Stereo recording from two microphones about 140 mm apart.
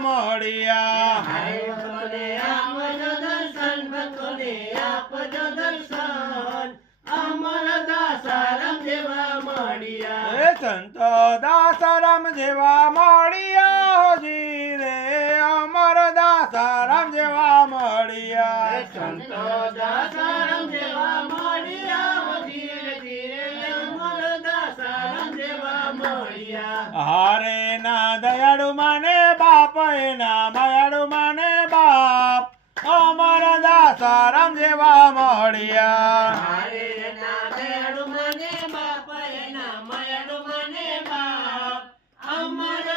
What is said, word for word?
મળ્યા ભક્તોને આપજો દર્શન ભક્તોને આપજો દર્શન અમર દાસારામ જેવા મળ્યા હે સંતો દાસારામ જેવા મળ્યા હોજી રે અમર દાસારામ જેવા મળ્યા સંતો દાસારામ જેવા મળ્યા હોજી રે અમર દાસારામ જેવા મળ્યા હારે ના દયાળુ માને બાપ એના માયાળુ માને બાપ અમર દાસારામ જેવા મળ્યા હારે ના દયાળુ માને બાપ એના માયાળુ માને બાપ અમર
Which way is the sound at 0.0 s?
40° left (ahead or behind).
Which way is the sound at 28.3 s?
45° left (ahead or behind).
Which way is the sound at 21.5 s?
15° left (ahead or behind).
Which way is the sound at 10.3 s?
45° left (ahead or behind).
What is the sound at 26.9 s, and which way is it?
Mantra, 45° left (ahead or behind).